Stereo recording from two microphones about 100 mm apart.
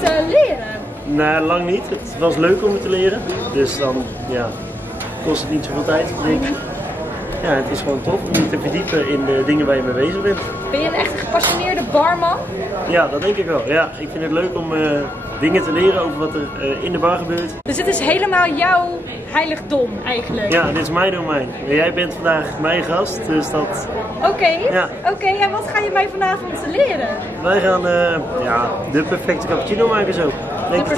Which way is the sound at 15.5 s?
15° right (ahead or behind).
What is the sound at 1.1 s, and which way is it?
Speech, 15° right (ahead or behind).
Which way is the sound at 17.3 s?
15° left (ahead or behind).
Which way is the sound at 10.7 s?
20° left (ahead or behind).